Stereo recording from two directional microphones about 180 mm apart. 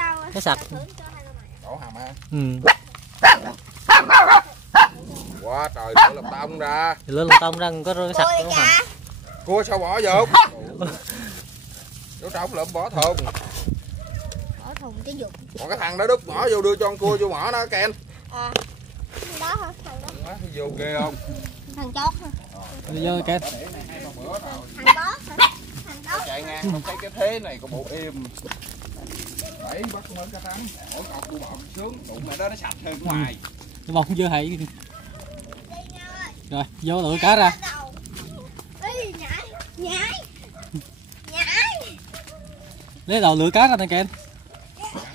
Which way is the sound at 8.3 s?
40° right (ahead or behind).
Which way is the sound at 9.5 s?
10° right (ahead or behind).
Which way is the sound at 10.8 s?
10° right (ahead or behind).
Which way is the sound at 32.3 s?
55° left (ahead or behind).